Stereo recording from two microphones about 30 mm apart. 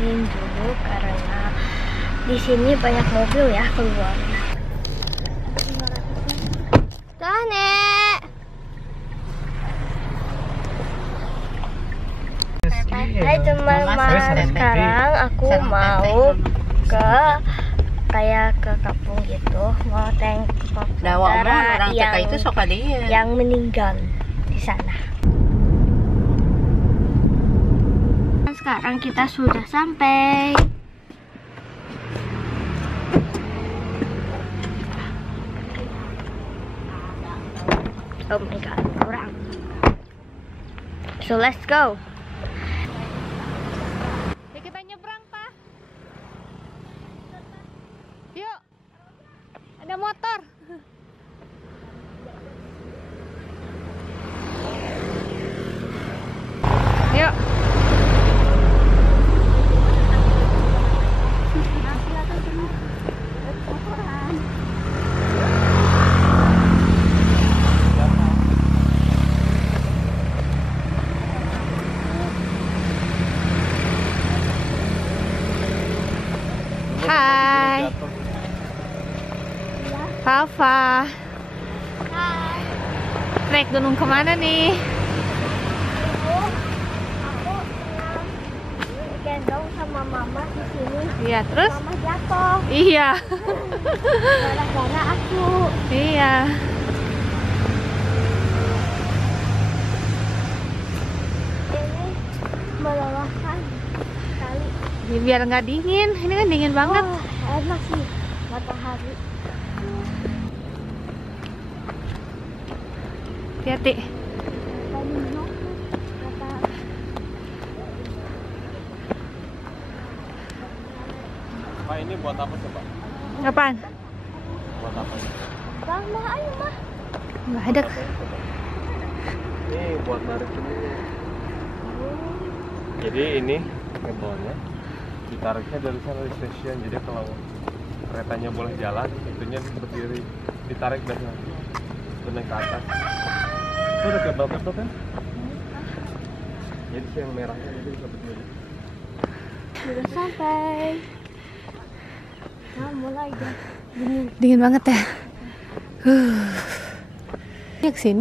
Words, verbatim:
dulu karena di sini banyak mobil ya keluarnya. Nek. Hai teman-teman, sekarang aku mau ke kayak ke kampung gitu, mau tengok saudara yang itu yang meninggal di sana. Sekarang kita sudah sampai. Oh my god, orang. So let's go. Yuk kita nyebrang, Pak. Yuk. Ada motor. Yuk. Hai Papa. Hai. Trek gunung kemana nih? Aku digendong sama mama di sini. Iya, terus? Mama jatuh. Iya. Gara-gara aku. Iya. Ini melelahkan sekali. Ya, biar nggak dingin, ini kan dingin banget. Oh, enak sih matahari. Hati-hati. Pak, ini buat apa coba? Apaan? Buat apa? Sama ayo mah. Nggak ada. Ini buat narik ini. Jadi ini ngebolnya ditariknya dari sana dari stasiun, jadi kalau keretanya boleh jalan itunya berdiri, ditarik dari sana itu naik ke atas. Itu udah kebal-kebal tuh kan? Jadi yang merahnya itu bisa berdiri. Sudah sampai. Nah, mulai deh. Dingin. Dingin banget ya. Huh. Ini kesini.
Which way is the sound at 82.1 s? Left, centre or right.
Centre.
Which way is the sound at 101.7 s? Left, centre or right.
Centre.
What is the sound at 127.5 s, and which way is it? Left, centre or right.
Speech, left.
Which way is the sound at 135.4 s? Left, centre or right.
Centre.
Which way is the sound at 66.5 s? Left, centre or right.
Centre.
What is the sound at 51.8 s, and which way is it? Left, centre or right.
Vehicle, centre.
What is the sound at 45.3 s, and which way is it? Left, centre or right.
Vehicle, left.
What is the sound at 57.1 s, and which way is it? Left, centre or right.
Vehicle, left.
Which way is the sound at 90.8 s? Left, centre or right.
Centre.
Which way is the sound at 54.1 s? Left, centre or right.
Left.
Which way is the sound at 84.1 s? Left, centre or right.
Centre.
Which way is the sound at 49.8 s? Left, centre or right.
Left.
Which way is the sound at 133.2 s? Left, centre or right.
Right.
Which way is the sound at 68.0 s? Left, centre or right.
Centre.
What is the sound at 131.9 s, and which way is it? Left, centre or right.
Vehicle, centre.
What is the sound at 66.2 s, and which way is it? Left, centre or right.
Vehicle, left.